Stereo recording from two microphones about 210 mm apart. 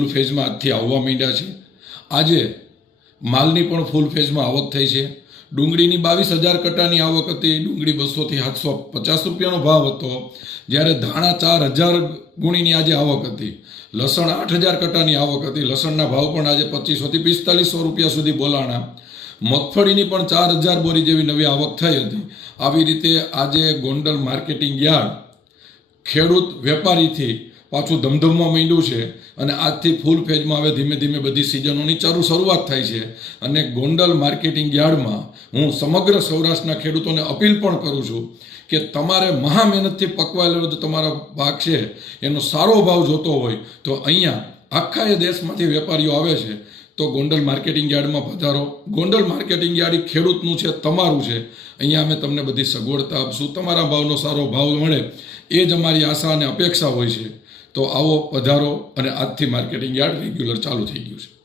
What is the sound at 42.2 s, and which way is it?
A man's voice, centre (ahead or behind).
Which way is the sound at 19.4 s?
Centre (ahead or behind).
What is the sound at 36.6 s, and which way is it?
A man's voice, centre (ahead or behind).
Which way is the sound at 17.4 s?
15° left (ahead or behind).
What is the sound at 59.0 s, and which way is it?
A man's voice, centre (ahead or behind).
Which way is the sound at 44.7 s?
Centre (ahead or behind).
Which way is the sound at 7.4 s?
5° right (ahead or behind).